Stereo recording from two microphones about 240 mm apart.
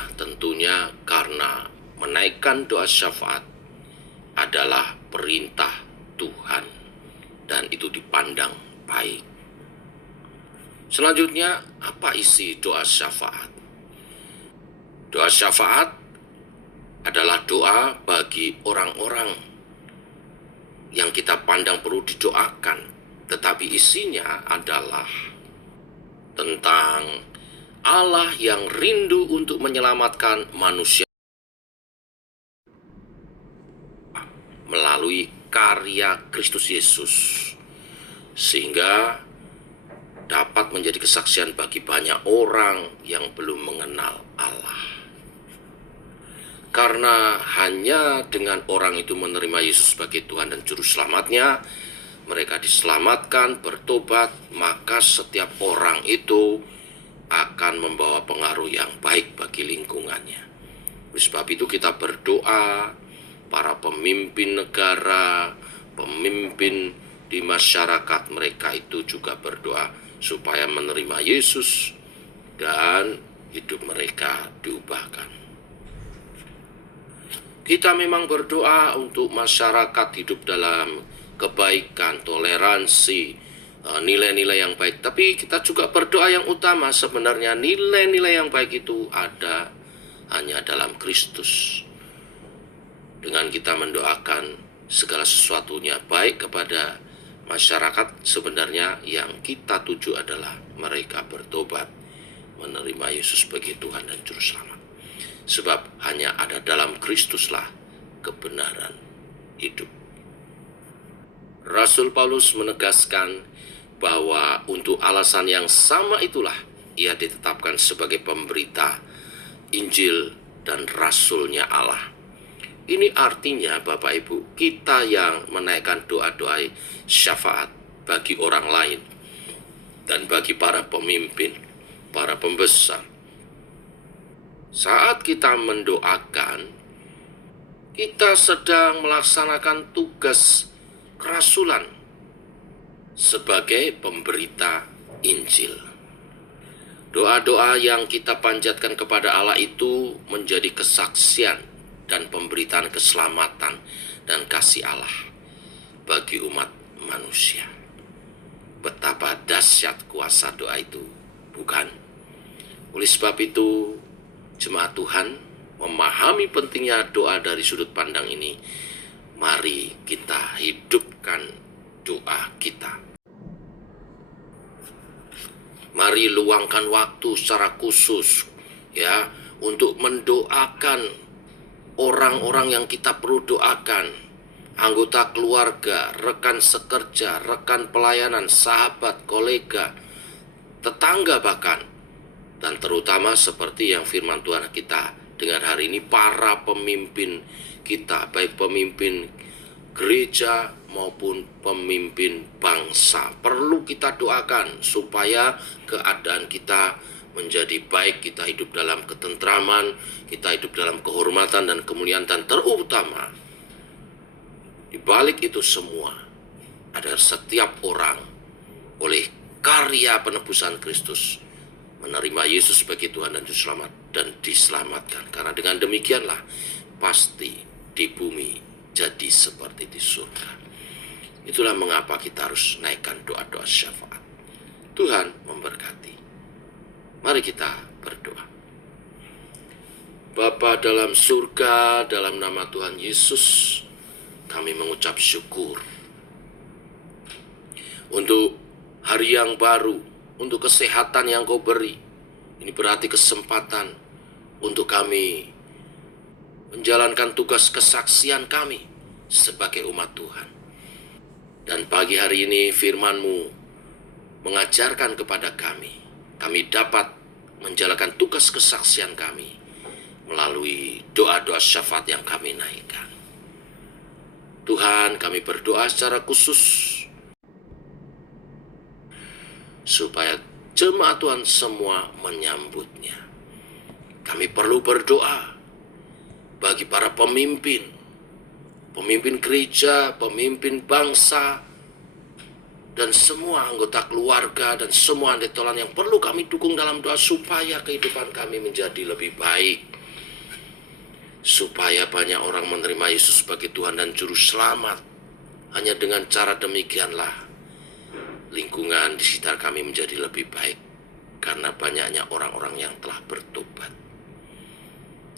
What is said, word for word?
Tentunya karena menaikkan doa syafaat adalah perintah Tuhan dan itu dipandang baik. Selanjutnya, apa isi doa syafaat? Doa syafaat adalah doa bagi orang-orang yang kita pandang perlu didoakan, tetapi isinya adalah tentang Allah yang rindu untuk menyelamatkan manusia melalui karya Kristus Yesus, sehingga dapat menjadi kesaksian bagi banyak orang yang belum mengenal Allah. Karena hanya dengan orang itu menerima Yesus sebagai Tuhan dan Juru Selamatnya, mereka diselamatkan, bertobat, maka setiap orang itu akan membawa pengaruh yang baik bagi lingkungannya. Oleh sebab itu kita berdoa, para pemimpin negara, pemimpin di masyarakat, mereka itu juga berdoa supaya menerima Yesus dan hidup mereka diubahkan. Kita memang berdoa untuk masyarakat hidup dalam kebaikan, toleransi, nilai-nilai yang baik. Tapi kita juga berdoa yang utama, sebenarnya nilai-nilai yang baik itu ada hanya dalam Kristus. Dengan kita mendoakan segala sesuatunya baik kepada masyarakat, sebenarnya yang kita tuju adalah mereka bertobat, menerima Yesus sebagai Tuhan dan Juru Selamat. Sebab hanya ada dalam Kristuslah kebenaran hidup. Rasul Paulus menegaskan bahwa untuk alasan yang sama itulah ia ditetapkan sebagai pemberita Injil dan Rasulnya Allah. Ini artinya Bapak Ibu, kita yang menaikkan doa-doa syafaat bagi orang lain dan bagi para pemimpin, para pembesar. Saat kita mendoakan, kita sedang melaksanakan tugas kerasulan sebagai pemberita Injil. Doa-doa yang kita panjatkan kepada Allah itu menjadi kesaksian dan pemberitaan keselamatan dan kasih Allah bagi umat manusia. Betapa dahsyat kuasa doa itu, bukan? Oleh sebab itu, jemaat Tuhan memahami pentingnya doa dari sudut pandang ini. Mari kita hidupkan doa kita. Mari luangkan waktu secara khusus ya untuk mendoakan orang-orang yang kita perlu doakan, anggota keluarga, rekan sekerja, rekan pelayanan, sahabat, kolega, tetangga bahkan, dan terutama seperti yang firman Tuhan kita dengar hari ini, para pemimpin kita, baik pemimpin gereja maupun pemimpin bangsa. Perlu kita doakan supaya keadaan kita menjadi baik, kita hidup dalam ketentraman, kita hidup dalam kehormatan dan kemuliaan, dan terutama di balik itu semua ada setiap orang oleh karya penebusan Kristus menerima Yesus sebagai Tuhan dan Juru Selamat dan diselamatkan. Karena dengan demikianlah pasti di bumi jadi seperti di surga. Itulah mengapa kita harus naikkan doa-doa syafaat. Tuhan memberkati. Mari kita berdoa. Bapa dalam surga, dalam nama Tuhan Yesus, kami mengucap syukur untuk hari yang baru, untuk kesehatan yang Kau beri. Ini berarti kesempatan untuk kami menjalankan tugas kesaksian kami sebagai umat Tuhan. Dan pagi hari ini firman-Mu mengajarkan kepada kami, kami dapat menjalankan tugas kesaksian kami melalui doa-doa syafaat yang kami naikkan. Tuhan, kami berdoa secara khusus supaya jemaat Tuhan semua menyambutnya. Kami perlu berdoa bagi para pemimpin, pemimpin gereja, pemimpin bangsa, dan semua anggota keluarga, dan semua anggota yang perlu kami dukung dalam doa supaya kehidupan kami menjadi lebih baik, supaya banyak orang menerima Yesus sebagai Tuhan dan Juru Selamat. Hanya dengan cara demikianlah lingkungan di sekitar kami menjadi lebih baik, karena banyaknya orang-orang yang telah bertobat.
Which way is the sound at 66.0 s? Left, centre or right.
Left.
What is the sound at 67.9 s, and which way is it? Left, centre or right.
A man's voice, left.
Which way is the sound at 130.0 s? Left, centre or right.
Left.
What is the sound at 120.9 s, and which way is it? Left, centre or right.
Speech, left.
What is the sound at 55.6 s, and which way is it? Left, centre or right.
A man's voice, left.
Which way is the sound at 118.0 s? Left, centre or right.
Left.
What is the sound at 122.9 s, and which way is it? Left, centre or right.
Speech, left.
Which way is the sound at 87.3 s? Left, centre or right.
Left.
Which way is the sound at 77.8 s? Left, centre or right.
Left.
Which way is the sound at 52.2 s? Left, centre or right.
Left.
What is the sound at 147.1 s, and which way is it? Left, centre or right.
Speech, left.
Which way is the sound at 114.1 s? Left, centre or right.
Left.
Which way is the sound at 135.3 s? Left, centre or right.
Left.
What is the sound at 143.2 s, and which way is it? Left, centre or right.
Speech, left.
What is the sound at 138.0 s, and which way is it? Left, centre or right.
Speech, left.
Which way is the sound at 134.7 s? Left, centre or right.
Left.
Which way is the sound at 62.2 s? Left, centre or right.
Left.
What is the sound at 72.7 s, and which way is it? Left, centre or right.
A man's voice, left.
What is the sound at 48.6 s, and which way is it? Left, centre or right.
A man's voice, left.